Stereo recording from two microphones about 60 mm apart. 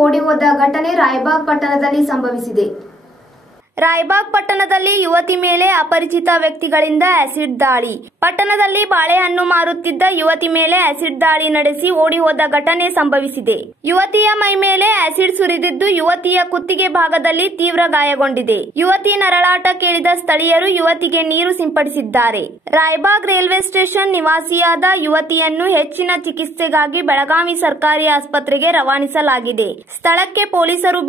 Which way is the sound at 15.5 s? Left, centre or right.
Right.